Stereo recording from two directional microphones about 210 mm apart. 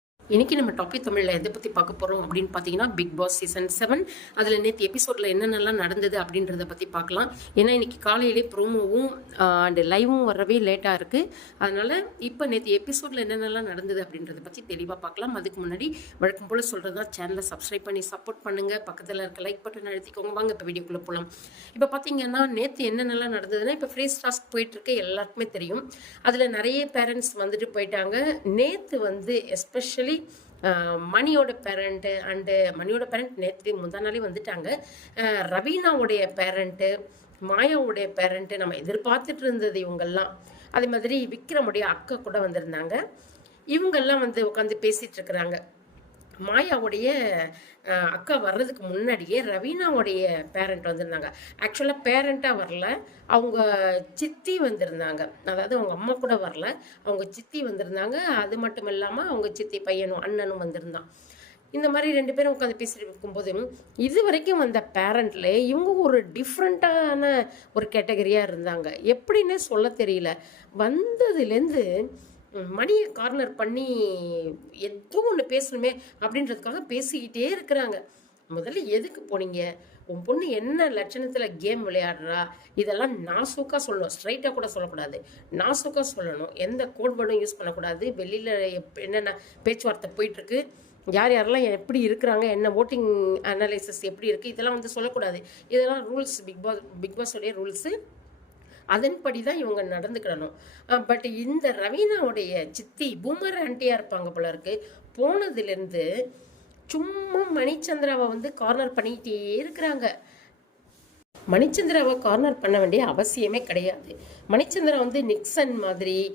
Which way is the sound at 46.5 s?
50° left (ahead or behind).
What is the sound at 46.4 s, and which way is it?
Speech, 40° left (ahead or behind).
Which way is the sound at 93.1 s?
35° left (ahead or behind).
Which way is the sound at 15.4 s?
55° left (ahead or behind).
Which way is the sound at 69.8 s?
45° left (ahead or behind).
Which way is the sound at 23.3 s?
55° left (ahead or behind).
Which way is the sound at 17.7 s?
55° left (ahead or behind).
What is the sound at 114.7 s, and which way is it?
A woman's voice, 40° left (ahead or behind).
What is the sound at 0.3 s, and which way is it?
A woman's voice, 40° left (ahead or behind).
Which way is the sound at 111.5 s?
45° left (ahead or behind).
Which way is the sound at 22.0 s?
55° left (ahead or behind).